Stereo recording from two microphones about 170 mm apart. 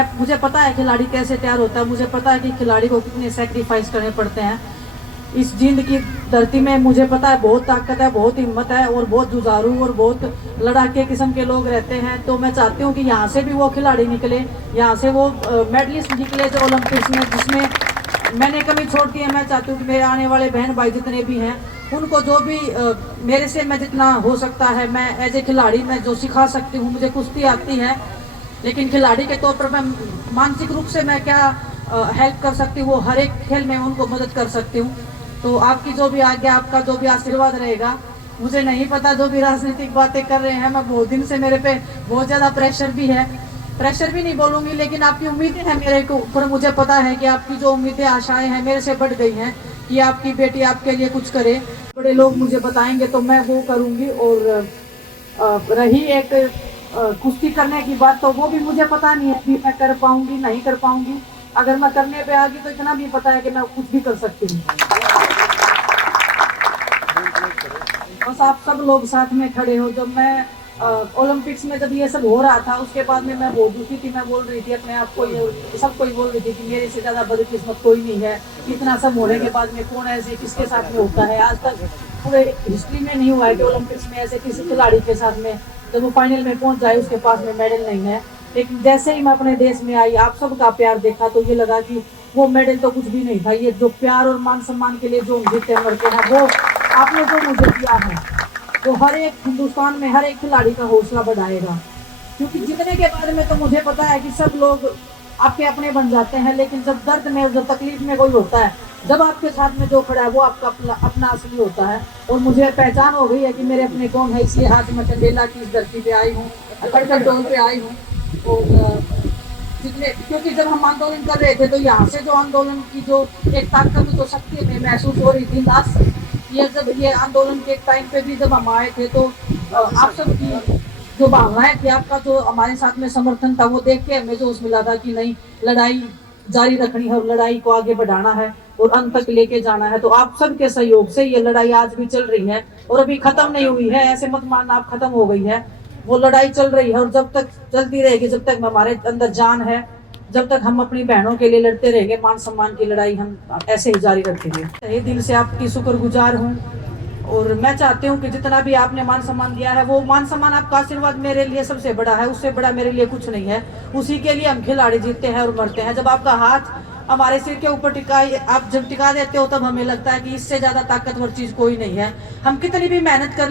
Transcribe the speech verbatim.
मुझे पता है खिलाड़ी कैसे तैयार होता है, मुझे पता है कि खिलाड़ी को कितने सेक्रीफाइस करने पड़ते हैं। इस जिंद की धरती में मुझे पता है बहुत ताकत है, बहुत हिम्मत है और बहुत जुझारू और बहुत लड़ाके किस्म के लोग रहते हैं। तो मैं चाहती हूँ कि यहाँ से भी वो खिलाड़ी निकले, यहाँ से वो मेडलिस्ट निकले जो ओलंपिक्स में, जिसमें मैंने कमी छोड़ दी है। मैं चाहती हूँ कि मेरे आने वाले बहन भाई जितने भी हैं उनको जो भी आ, मेरे से मैं जितना हो सकता है मैं एज ए खिलाड़ी मैं जो सिखा सकती हूँ। मुझे कुश्ती आती है लेकिन खिलाड़ी के तौर पर मैं मानसिक रूप से मैं क्या आ, हेल्प कर सकती हूँ, वो हर एक खेल में उनको मदद कर सकती हूँ। तो आपकी जो भी आज्ञा, आपका जो भी आशीर्वाद रहेगा। मुझे नहीं पता जो भी राजनीतिक बातें कर रहे हैं, मैं बहुत दिन से मेरे पे बहुत ज़्यादा प्रेशर भी है, प्रेशर भी नहीं बोलूँगी लेकिन आपकी उम्मीदें हैं मेरे को ऊपर। मुझे पता है कि आपकी जो उम्मीदें आशाएं हैं मेरे से बढ़ गई हैं कि आपकी बेटी आपके लिए कुछ करे। बड़े लोग मुझे बताएंगे तो मैं वो करूँगी। और आ, रही एक कुश्ती करने की बात तो वो भी मुझे पता नहीं है कि मैं कर पाऊँगी नहीं कर पाऊँगी। अगर मैं करने पे आ गई तो इतना भी पता है कि मैं कुछ भी कर सकती हूँ। बस आप सब लोग साथ में खड़े हो। जब मैं ओलंपिक्स में जब ये सब हो रहा था उसके बाद में मैं बहुत दुखी थी। मैं बोल रही थी अपने आप को, ये सब कोई बोल रही थी कि मेरे से ज़्यादा बदकिस्मत कोई नहीं है। इतना सब होने के बाद में कौन ऐसे किसके साथ में होता है। आज तक पूरे हिस्ट्री में नहीं हुआ है कि ओलंपिक्स में ऐसे किसी खिलाड़ी के साथ में जब वो फाइनल में पहुंच जाए उसके पास में मेडल नहीं है। लेकिन जैसे ही मैं अपने देश में आई, आप सबका प्यार देखा तो ये लगा कि वो मेडल तो कुछ भी नहीं था। ये जो प्यार और मान सम्मान के लिए जो हम जीते मरते हैं वो आपने जो मुझे दिया है वो हर एक हिंदुस्तान में हर एक खिलाड़ी का हौसला बढ़ाएगा। क्योंकि जीतने के बारे में तो मुझे पता है कि सब लोग आपके अपने बन जाते हैं, लेकिन जब दर्द में जब तकलीफ में कोई होता है, जब आपके साथ में जो खड़ा है वो आपका अपना, अपना असली होता है। और मुझे पहचान हो गई है कि मेरे अपने कौन है, इसलिए आज मैं चंदेला की इस धरती पे आई हूँ, अकड़कर टोल पे आई हूँ। और जितने क्योंकि जब हम आंदोलन कर रहे थे तो यहाँ से जो आंदोलन की जो एक ताकत जो शक्ति में महसूस हो रही थी लास्ट ये जब ये आंदोलन के टाइम पे भी जब हम आए थे तो आप सब की जो भावनाएं थी, आपका जो हमारे साथ में समर्थन था वो देख के हमें जो उस मिला था कि नहीं, लड़ाई जारी रखनी है और लड़ाई को आगे बढ़ाना है और अंत तक लेके जाना है। तो आप सबके सहयोग से ये लड़ाई आज भी चल रही है और अभी खत्म नहीं हुई है। ऐसे मत मानना आप खत्म हो गई है, वो लड़ाई चल रही है और जब तक चलती रहेगी, जब तक हमारे अंदर जान है, जब तक हम अपनी बहनों के लिए लड़ते रहेंगे, मान सम्मान की लड़ाई हम ऐसे ही जारी रखेंगे। तहे दिल से आपकी शुक्रगुजार हूँ और मैं चाहती हूँ कि जितना भी आपने मान सम्मान दिया है वो मान सम्मान आपका आशीर्वाद मेरे लिए सबसे बड़ा है, उससे बड़ा मेरे लिए कुछ नहीं है। उसी के लिए हम खिलाड़ी जीतते हैं और मरते हैं। जब आपका हाथ हमारे सिर के ऊपर टिका आप जब टिका देते हो तब हमें लगता है कि इससे ज़्यादा ताकतवर चीज़ कोई नहीं है। हम कितनी भी मेहनत कर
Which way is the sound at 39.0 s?
30° left (ahead or behind).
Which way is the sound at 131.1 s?
30° left (ahead or behind).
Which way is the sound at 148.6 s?
40° left (ahead or behind).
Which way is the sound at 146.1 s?
35° left (ahead or behind).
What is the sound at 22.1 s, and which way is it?
A man's voice, 30° left (ahead or behind).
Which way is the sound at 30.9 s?
30° left (ahead or behind).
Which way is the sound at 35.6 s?
35° left (ahead or behind).